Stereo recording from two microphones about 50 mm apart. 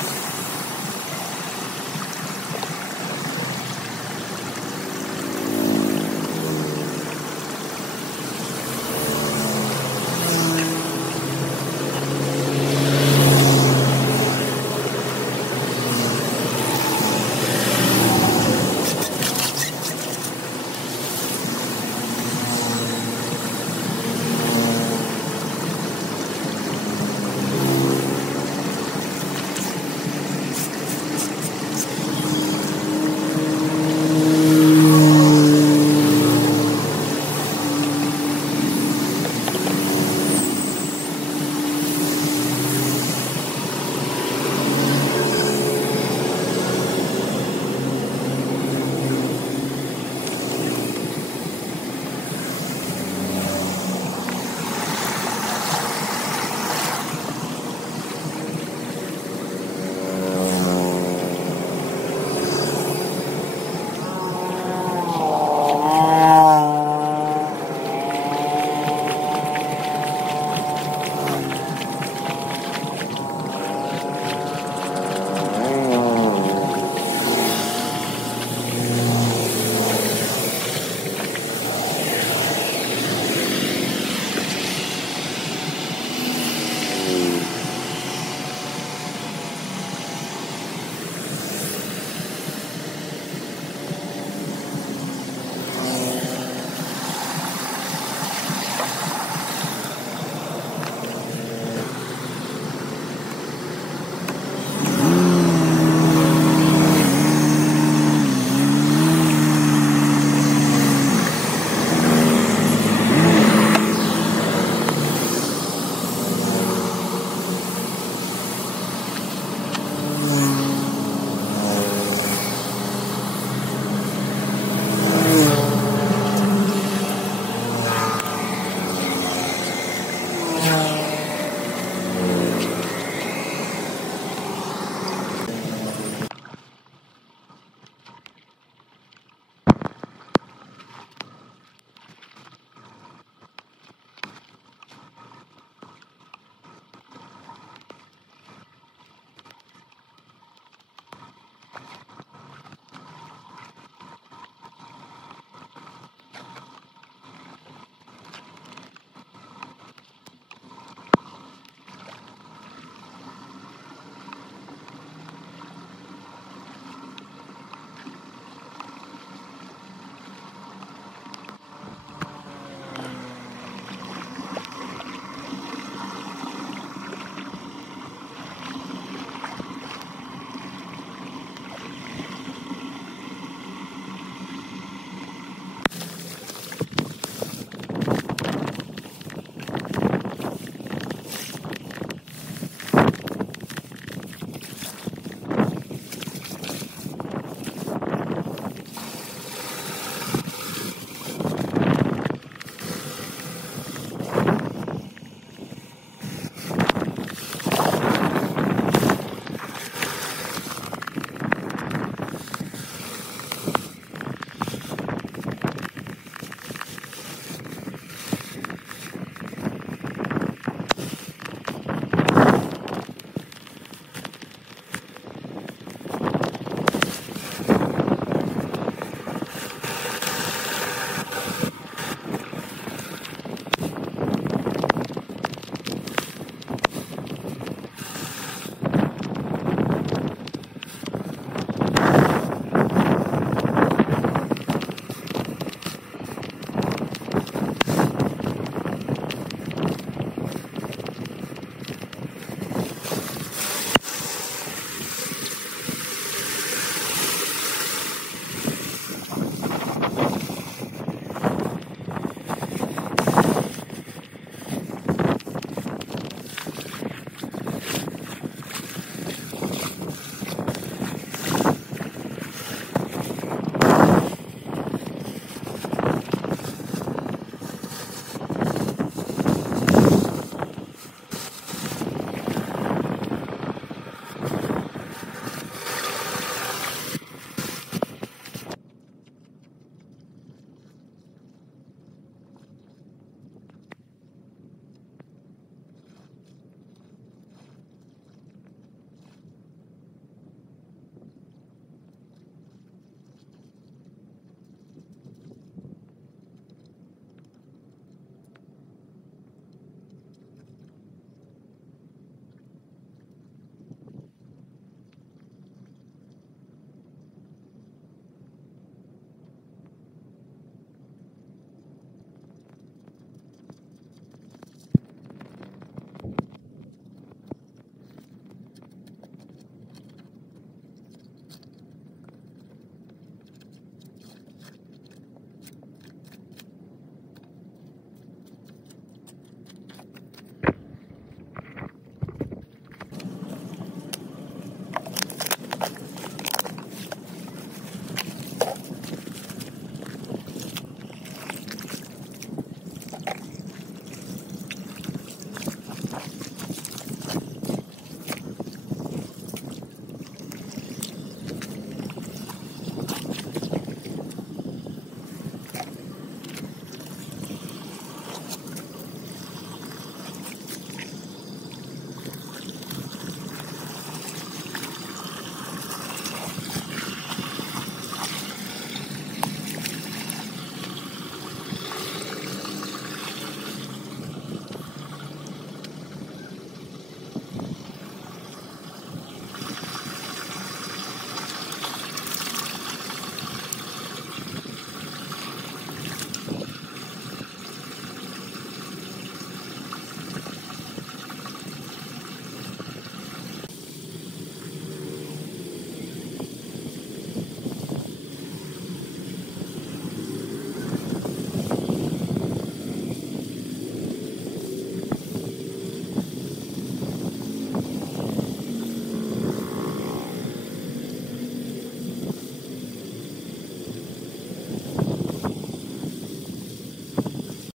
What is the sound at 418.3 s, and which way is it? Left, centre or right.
Vehicle, centre.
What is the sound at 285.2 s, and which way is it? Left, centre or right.
Boat, centre.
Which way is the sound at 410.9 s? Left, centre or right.
Right.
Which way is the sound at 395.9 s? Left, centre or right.
Right.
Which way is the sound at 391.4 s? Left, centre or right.
Centre.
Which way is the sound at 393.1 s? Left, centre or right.
Centre.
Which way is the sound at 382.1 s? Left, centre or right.
Centre.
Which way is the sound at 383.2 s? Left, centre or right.
Centre.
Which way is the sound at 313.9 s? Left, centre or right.
Centre.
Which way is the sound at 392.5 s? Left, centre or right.
Centre.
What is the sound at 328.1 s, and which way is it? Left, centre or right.
Clip-clop, centre.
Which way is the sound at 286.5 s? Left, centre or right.
Centre.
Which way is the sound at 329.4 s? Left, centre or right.
Centre.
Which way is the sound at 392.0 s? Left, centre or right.
Centre.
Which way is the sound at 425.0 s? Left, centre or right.
Left.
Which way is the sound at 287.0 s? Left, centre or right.
Centre.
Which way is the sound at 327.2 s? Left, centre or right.
Centre.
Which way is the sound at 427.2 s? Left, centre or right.
Left.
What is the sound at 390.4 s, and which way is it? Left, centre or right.
Water, centre.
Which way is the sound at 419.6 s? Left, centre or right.
Right.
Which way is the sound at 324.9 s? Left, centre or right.
Centre.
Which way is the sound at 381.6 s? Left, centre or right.
Centre.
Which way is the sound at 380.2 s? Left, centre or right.
Centre.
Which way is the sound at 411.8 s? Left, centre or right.
Centre.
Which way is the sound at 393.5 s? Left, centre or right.
Right.